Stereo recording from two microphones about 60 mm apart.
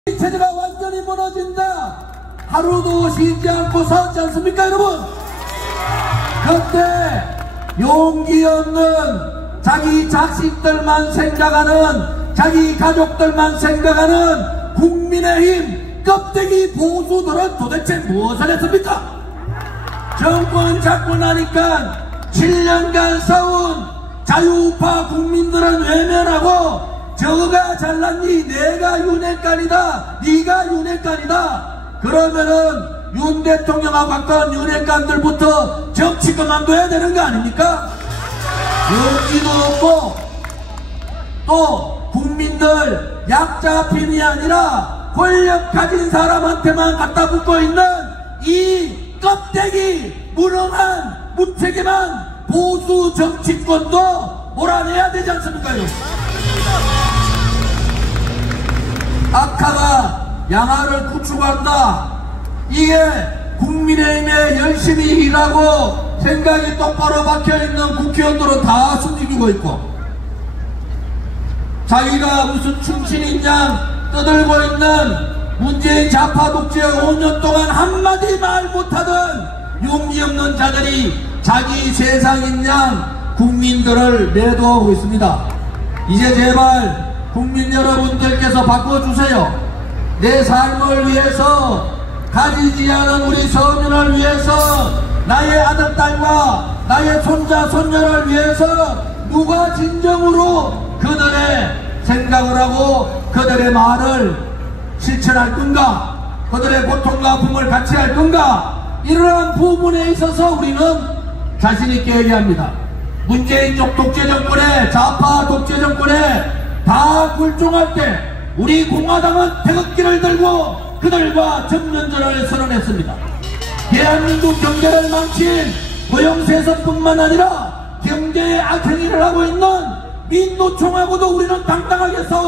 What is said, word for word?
이 체제가 완전히 무너진다. 하루도 쉬지 않고 싸웠지 않습니까, 여러분? 그때 용기 없는 자기 자식들만 생각하는, 자기 가족들만 생각하는 국민의힘 껍데기 보수들은 도대체 무엇을 했습니까? 정권 잡고 나니까 칠 년간 싸운 자유우파 국민들은 외면하고 저가 잘났니? 내가 윤핵관이다. 네가 윤핵관이다. 그러면은 윤 대통령하고 가까운 윤핵관들부터 정치 그만둬야 되는 거 아닙니까? 용기도 없고 또 국민들 약자편이 아니라 권력 가진 사람한테만 갖다 붙고 있는 이 껍데기 무능한 무책임한 보수 정치권도 몰아내야 되지 않습니까? 악화가 양화를 구축한다. 이게 국민의힘에 열심히 일하고 생각이 똑바로 박혀있는 국회의원들은 다 숨기고 있고, 자기가 무슨 충신인 양 떠들고 있는 문재인 좌파 독재 오 년 동안 한마디 말 못하던 용기 없는 자들이 자기 세상인 양 국민들을 매도하고 있습니다. 이제 제발 국민 여러분들께서 바꿔주세요. 내 삶을 위해서, 가지지 않은 우리 서민을 위해서, 나의 아들, 딸과 나의 손자, 손녀를 위해서 누가 진정으로 그들의 생각을 하고 그들의 말을 실천할 건가? 그들의 고통과 아픔을 같이 할 건가? 이러한 부분에 있어서 우리는 자신있게 얘기합니다. 문재인 쪽 독재 정권에, 좌파 독재 정권에 다 굴종할 때 우리 공화당은 태극기를 들고 그들과 정면전을 선언했습니다. 대한민국 경제를 망친 고용세습뿐만 아니라 경제에 악행위를 하고 있는 민노총하고도 우리는 당당하게 싸웠습니다.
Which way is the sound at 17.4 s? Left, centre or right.
Left.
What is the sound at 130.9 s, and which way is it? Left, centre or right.
Music, left.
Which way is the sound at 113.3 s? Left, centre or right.
Left.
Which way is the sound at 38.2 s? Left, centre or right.
Centre.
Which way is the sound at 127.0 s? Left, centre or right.
Left.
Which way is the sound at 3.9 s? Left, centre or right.
Left.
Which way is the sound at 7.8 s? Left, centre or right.
Left.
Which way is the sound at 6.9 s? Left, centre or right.
Left.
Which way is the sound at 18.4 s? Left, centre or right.
Left.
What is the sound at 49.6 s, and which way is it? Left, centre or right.
A man's voice, left.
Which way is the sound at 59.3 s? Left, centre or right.
Left.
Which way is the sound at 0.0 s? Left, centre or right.
Left.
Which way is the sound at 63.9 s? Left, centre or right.
Left.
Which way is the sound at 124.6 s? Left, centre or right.
Left.